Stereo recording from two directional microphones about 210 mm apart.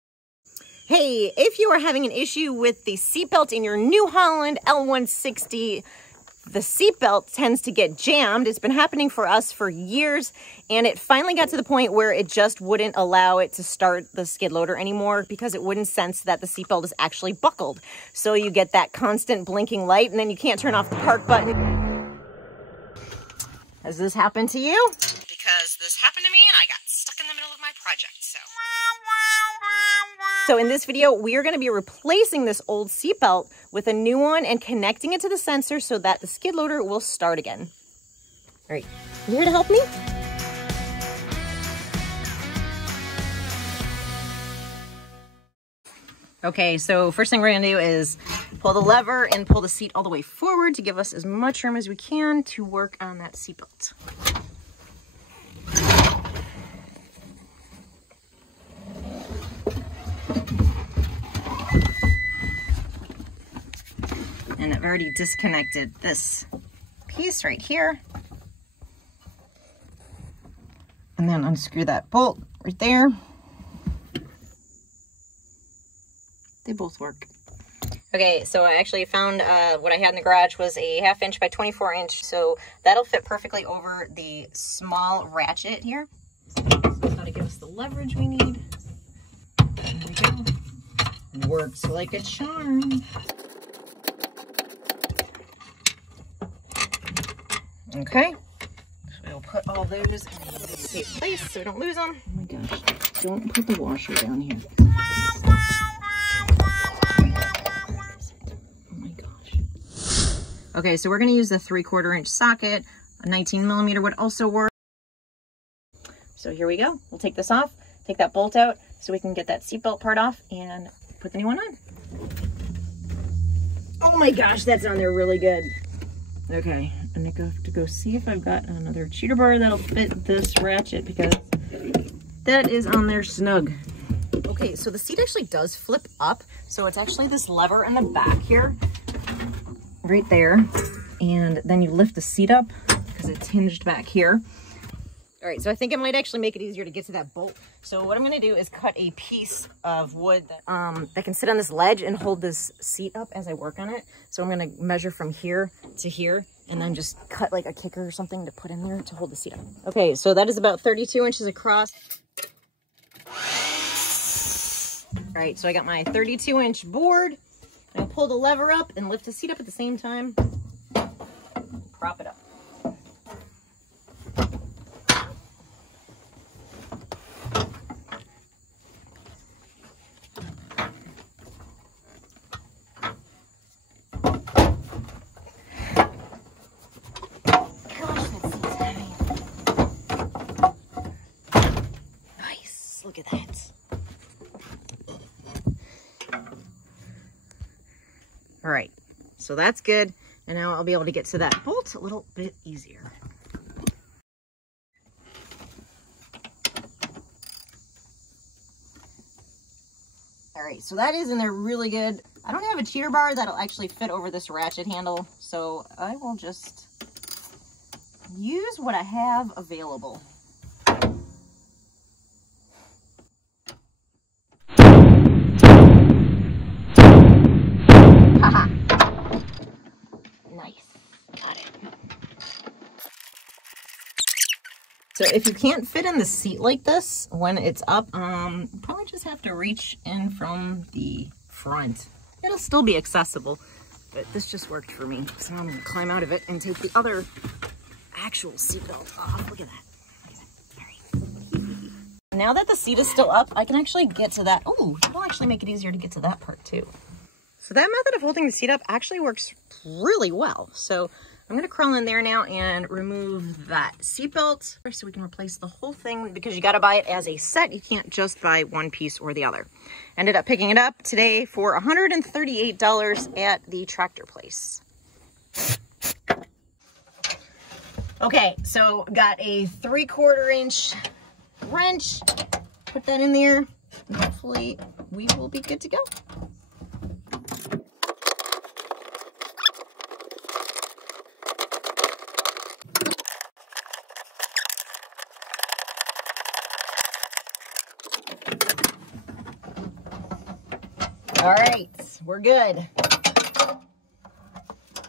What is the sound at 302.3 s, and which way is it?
Speech, 30° left (ahead or behind).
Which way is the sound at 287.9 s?
10° left (ahead or behind).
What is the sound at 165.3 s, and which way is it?
Speech, 45° left (ahead or behind).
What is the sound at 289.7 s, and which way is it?
Patter, 5° left (ahead or behind).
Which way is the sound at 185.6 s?
45° left (ahead or behind).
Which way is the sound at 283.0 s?
30° left (ahead or behind).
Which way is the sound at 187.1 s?
25° left (ahead or behind).